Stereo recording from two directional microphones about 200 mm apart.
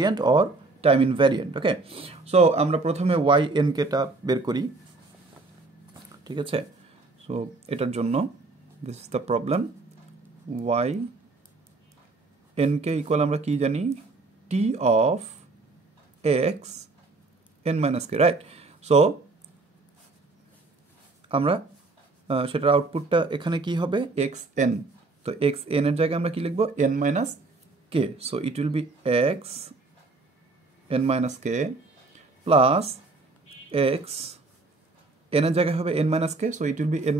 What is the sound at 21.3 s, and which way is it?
Speech, 25° right (ahead or behind).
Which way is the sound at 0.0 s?
20° right (ahead or behind).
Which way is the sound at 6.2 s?
25° right (ahead or behind).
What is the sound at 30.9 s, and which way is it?
Speech, 30° right (ahead or behind).